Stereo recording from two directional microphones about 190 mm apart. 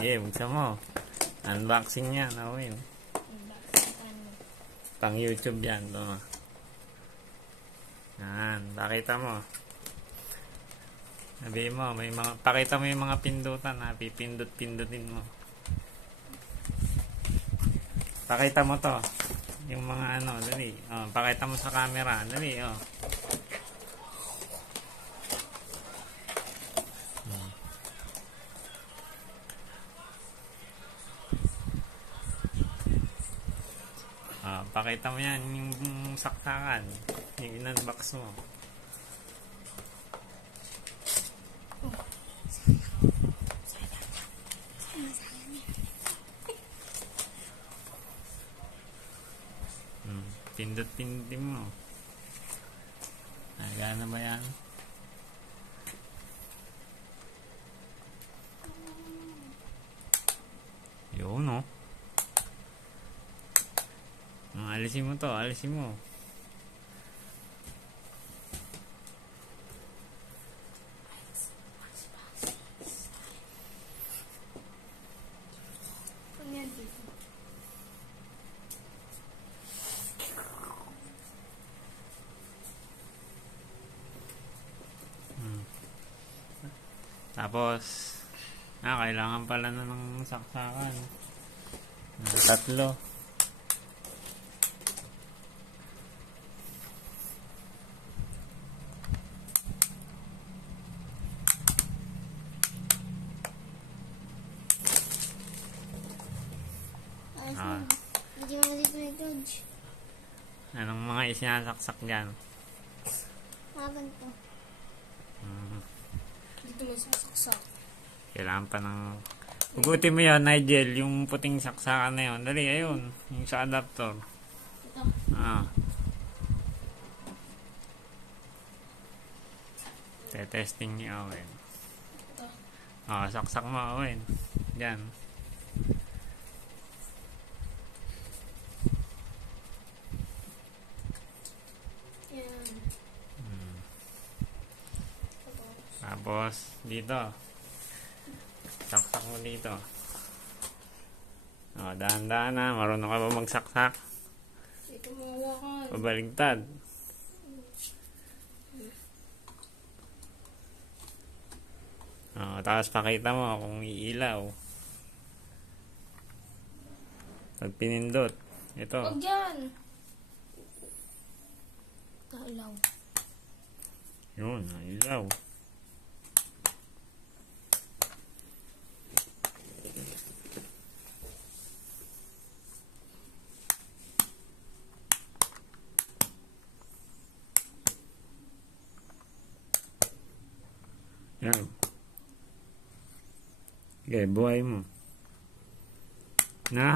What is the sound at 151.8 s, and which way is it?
Speech, 5° left (ahead or behind).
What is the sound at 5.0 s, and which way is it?
Speech, 20° right (ahead or behind).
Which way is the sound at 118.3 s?
5° left (ahead or behind).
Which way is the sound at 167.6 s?
15° right (ahead or behind).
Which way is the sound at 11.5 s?
10° right (ahead or behind).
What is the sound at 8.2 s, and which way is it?
Speech, 15° right (ahead or behind).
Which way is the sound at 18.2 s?
15° right (ahead or behind).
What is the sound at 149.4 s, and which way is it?
Speech, centre (ahead or behind).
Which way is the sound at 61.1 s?
5° right (ahead or behind).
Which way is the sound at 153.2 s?
Centre (ahead or behind).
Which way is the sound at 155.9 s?
5° left (ahead or behind).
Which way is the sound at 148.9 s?
Centre (ahead or behind).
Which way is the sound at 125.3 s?
5° left (ahead or behind).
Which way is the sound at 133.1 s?
Centre (ahead or behind).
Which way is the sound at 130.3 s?
5° right (ahead or behind).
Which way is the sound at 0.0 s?
15° right (ahead or behind).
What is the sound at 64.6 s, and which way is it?
Speech, 5° right (ahead or behind).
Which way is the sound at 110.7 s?
Centre (ahead or behind).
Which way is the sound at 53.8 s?
20° right (ahead or behind).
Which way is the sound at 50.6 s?
5° right (ahead or behind).